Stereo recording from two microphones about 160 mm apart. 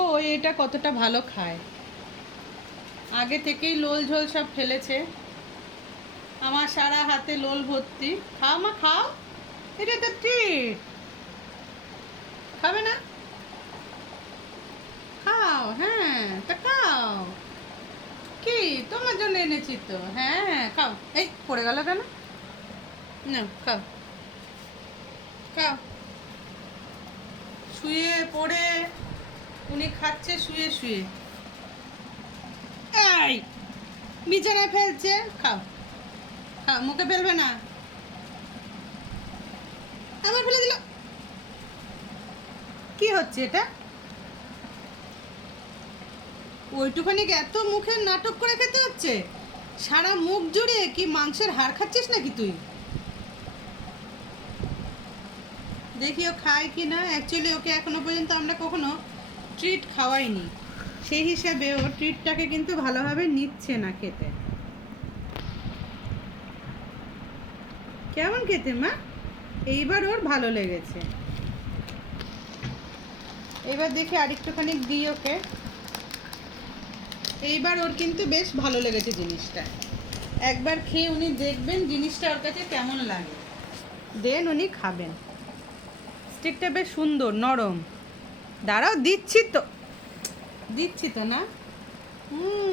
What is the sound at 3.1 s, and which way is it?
A woman's voice, 45° left (ahead or behind).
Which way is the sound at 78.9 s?
20° left (ahead or behind).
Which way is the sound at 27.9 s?
75° left (ahead or behind).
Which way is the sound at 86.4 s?
5° left (ahead or behind).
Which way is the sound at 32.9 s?
35° left (ahead or behind).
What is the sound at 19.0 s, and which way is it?
A woman's voice, 30° left (ahead or behind).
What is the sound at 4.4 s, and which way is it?
A woman's voice, 45° left (ahead or behind).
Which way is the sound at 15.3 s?
55° left (ahead or behind).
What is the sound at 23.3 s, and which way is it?
A woman's voice, 40° left (ahead or behind).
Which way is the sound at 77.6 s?
25° left (ahead or behind).